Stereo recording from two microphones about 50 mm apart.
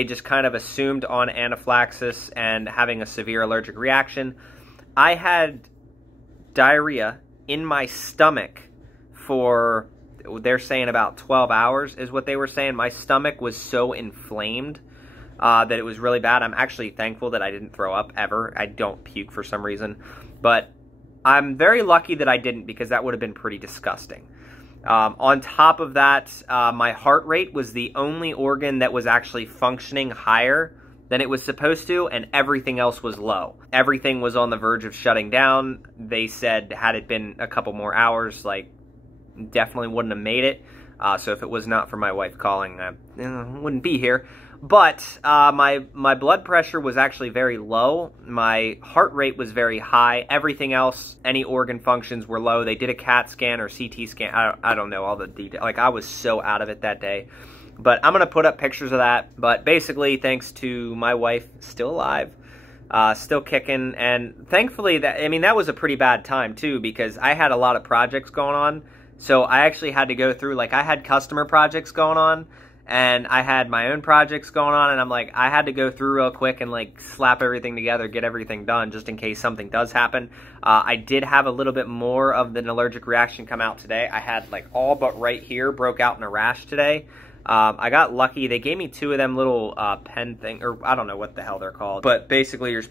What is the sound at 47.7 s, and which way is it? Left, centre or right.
Speech, left.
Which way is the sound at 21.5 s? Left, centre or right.
Left.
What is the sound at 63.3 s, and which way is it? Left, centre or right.
Speech, left.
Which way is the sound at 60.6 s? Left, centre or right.
Centre.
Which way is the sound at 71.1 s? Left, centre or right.
Left.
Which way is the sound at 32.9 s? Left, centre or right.
Left.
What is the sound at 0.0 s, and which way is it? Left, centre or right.
Speech, left.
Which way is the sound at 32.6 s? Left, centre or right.
Centre.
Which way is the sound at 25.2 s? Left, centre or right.
Left.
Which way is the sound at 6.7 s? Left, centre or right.
Left.